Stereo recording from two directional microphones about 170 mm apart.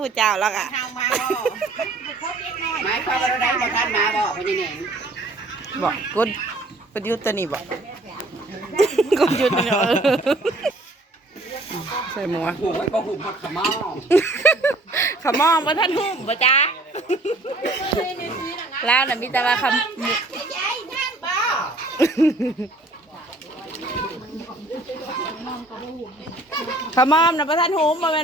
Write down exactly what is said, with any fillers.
ผู้เจ้าแล้วก็มาบ่หมายความว่าเราได้บ่ทันมาบ่คนนี้เนี่ยบ่กดประยุทธ์ตัวนี้บ่กดยุทธ์นี่ใส่หมวกโอ้ยบ่หุ่มฮอดขะม้อขะม้อบ่ทันหุ่มบ่จ้าแล้วน่ะมีแต่ว่าคำขะม้อมน่ะบ่ทันหุ่มบ่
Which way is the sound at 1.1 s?
5° left (ahead or behind).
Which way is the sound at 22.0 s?
15° left (ahead or behind).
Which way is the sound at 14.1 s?
15° left (ahead or behind).